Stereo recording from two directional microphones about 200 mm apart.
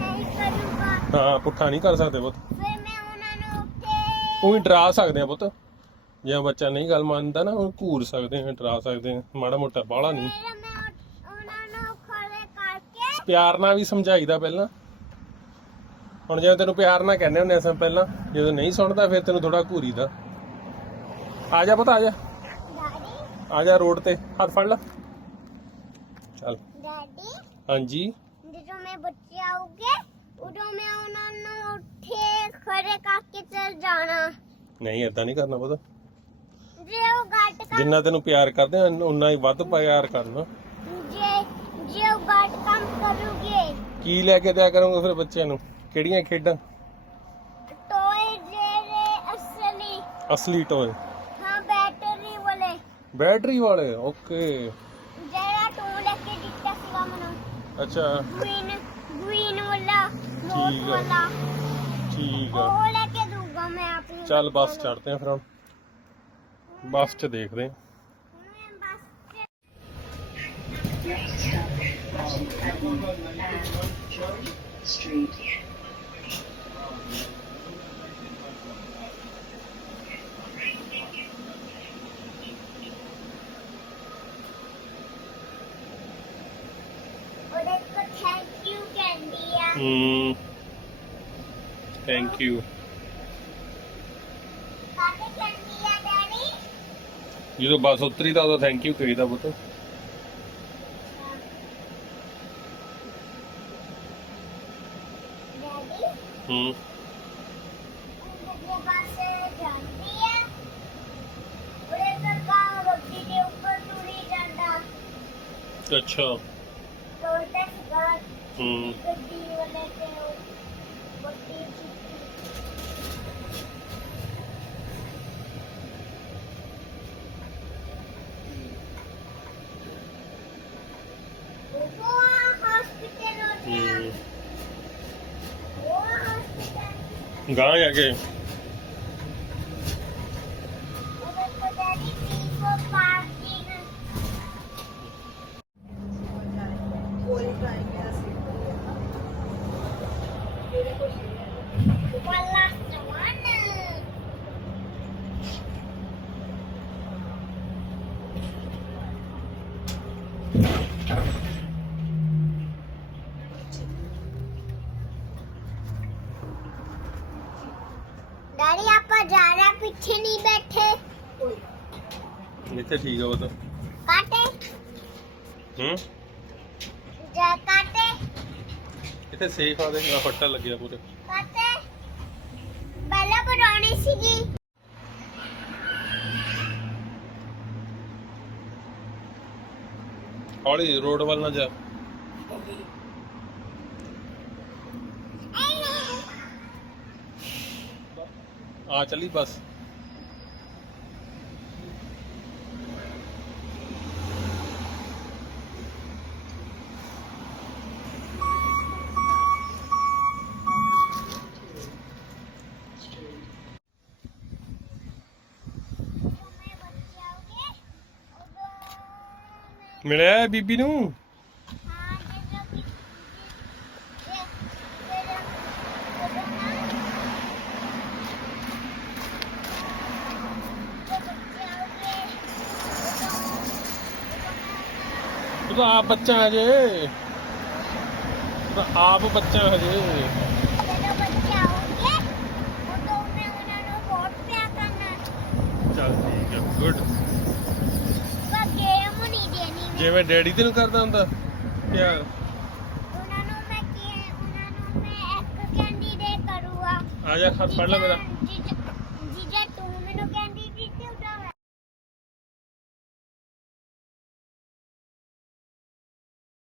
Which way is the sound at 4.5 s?
30° right (ahead or behind).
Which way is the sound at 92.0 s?
5° left (ahead or behind).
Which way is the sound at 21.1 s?
35° right (ahead or behind).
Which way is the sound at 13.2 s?
30° right (ahead or behind).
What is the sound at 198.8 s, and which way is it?
A man's voice, 20° right (ahead or behind).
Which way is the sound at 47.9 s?
35° left (ahead or behind).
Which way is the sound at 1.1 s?
25° right (ahead or behind).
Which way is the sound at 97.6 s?
5° right (ahead or behind).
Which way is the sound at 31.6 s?
25° left (ahead or behind).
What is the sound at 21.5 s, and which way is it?
A man's voice, 20° right (ahead or behind).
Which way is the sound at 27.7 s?
35° right (ahead or behind).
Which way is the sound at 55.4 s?
20° left (ahead or behind).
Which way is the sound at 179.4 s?
10° right (ahead or behind).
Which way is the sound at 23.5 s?
25° right (ahead or behind).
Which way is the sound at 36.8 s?
10° left (ahead or behind).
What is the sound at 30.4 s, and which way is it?
Speech, 35° left (ahead or behind).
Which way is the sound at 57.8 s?
20° right (ahead or behind).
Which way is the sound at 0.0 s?
40° right (ahead or behind).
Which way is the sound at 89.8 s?
Centre (ahead or behind).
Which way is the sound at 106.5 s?
Centre (ahead or behind).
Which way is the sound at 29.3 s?
10° left (ahead or behind).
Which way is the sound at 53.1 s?
20° right (ahead or behind).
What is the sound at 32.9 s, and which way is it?
Speech, 20° left (ahead or behind).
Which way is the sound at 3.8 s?
10° right (ahead or behind).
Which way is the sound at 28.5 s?
Centre (ahead or behind).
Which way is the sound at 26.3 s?
25° right (ahead or behind).